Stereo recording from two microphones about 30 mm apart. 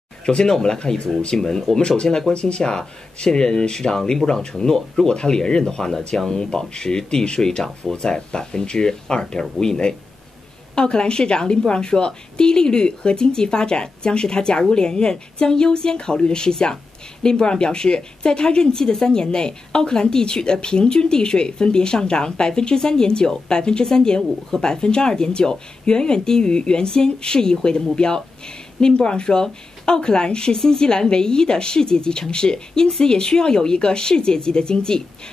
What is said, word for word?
首先呢，我们来看一组新闻。我们首先来关心一下现任市长林部长承诺，如果他连任的话呢，将保持地税涨幅在百分之二点五以内。奥克兰市长林布朗说，低利率和经济发展将是他假如连任将优先考虑的事项。林布朗表示，在他任期的三年内，奥克兰地区的平均地税分别上涨百分之三点九、百分之三点五和百分之二点九，远远低于原先市议会的目标。林布朗说，奥克兰是新西兰唯一的世界级城市，因此也需要有一个世界级的经济。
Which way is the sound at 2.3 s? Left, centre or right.
Left.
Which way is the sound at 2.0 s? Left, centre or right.
Centre.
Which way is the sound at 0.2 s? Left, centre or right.
Left.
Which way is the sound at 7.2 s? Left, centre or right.
Left.